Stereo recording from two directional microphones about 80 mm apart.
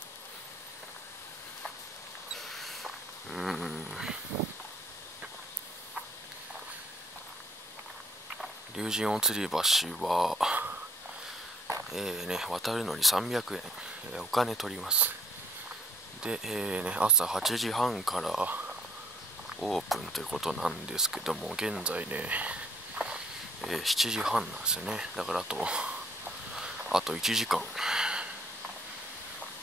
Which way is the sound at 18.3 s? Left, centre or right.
Centre.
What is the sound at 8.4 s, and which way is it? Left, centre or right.
Speech, centre.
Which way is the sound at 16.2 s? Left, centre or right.
Centre.